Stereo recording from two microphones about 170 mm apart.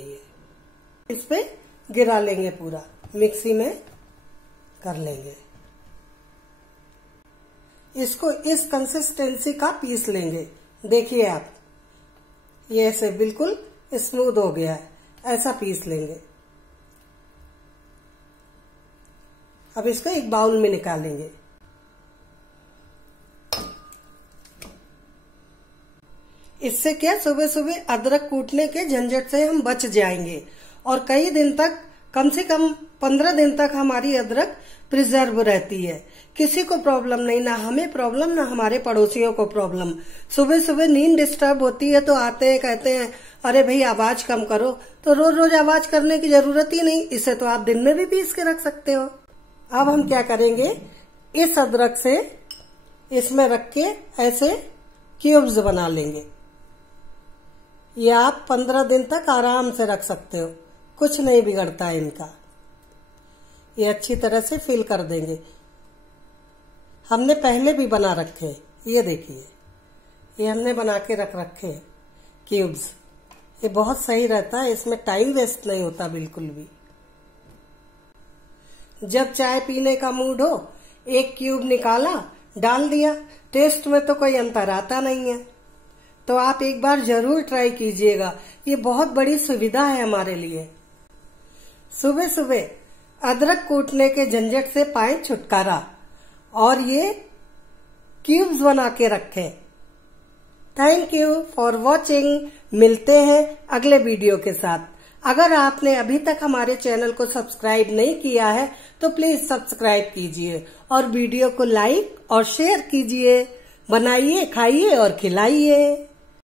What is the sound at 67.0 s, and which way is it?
Speech, 20° left (ahead or behind).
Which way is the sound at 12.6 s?
20° left (ahead or behind).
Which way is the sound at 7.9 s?
20° left (ahead or behind).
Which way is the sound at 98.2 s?
10° left (ahead or behind).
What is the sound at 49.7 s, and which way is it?
A woman's voice, 10° left (ahead or behind).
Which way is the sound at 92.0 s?
10° left (ahead or behind).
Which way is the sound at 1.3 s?
15° left (ahead or behind).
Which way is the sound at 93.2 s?
10° left (ahead or behind).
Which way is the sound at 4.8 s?
15° left (ahead or behind).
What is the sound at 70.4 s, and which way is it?
Speech, 15° left (ahead or behind).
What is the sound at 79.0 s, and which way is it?
Speech, 10° left (ahead or behind).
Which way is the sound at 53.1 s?
25° left (ahead or behind).